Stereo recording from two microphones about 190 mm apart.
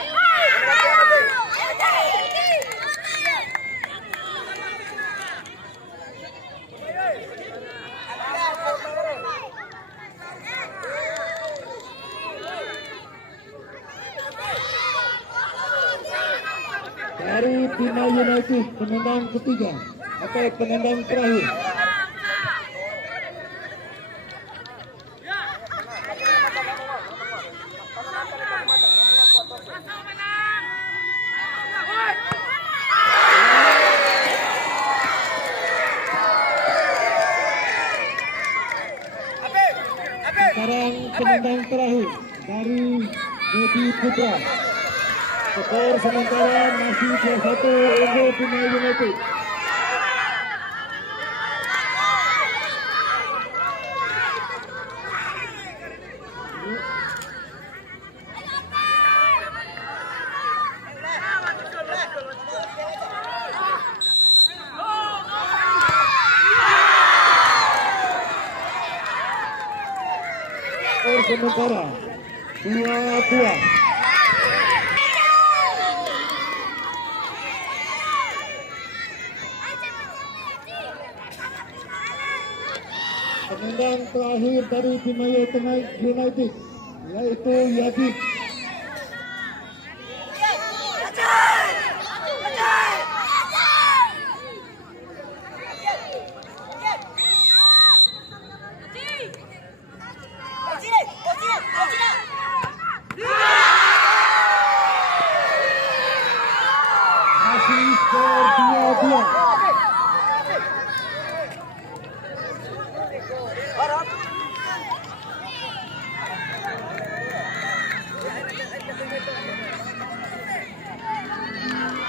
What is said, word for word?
Dari Bima United penendang ketiga atau penendang terakhir. Sekarang penendang terakhir dari Dedi Putra. Skor sementara masih dua satu untuk Bima United. Skor sementara dua dua. Penendang terakhir dari Bima United yaitu Yadi. Masih skor dua dua.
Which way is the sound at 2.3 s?
45° left (ahead or behind).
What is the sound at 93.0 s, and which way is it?
Crowd, 20° left (ahead or behind).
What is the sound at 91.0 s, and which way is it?
Battle cry, centre (ahead or behind).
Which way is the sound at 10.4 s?
10° left (ahead or behind).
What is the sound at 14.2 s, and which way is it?
Run, 30° left (ahead or behind).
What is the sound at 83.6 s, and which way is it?
Speech, 45° left (ahead or behind).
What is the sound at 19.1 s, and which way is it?
Speech, 45° left (ahead or behind).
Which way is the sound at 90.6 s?
20° left (ahead or behind).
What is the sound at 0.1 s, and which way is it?
Run, 10° left (ahead or behind).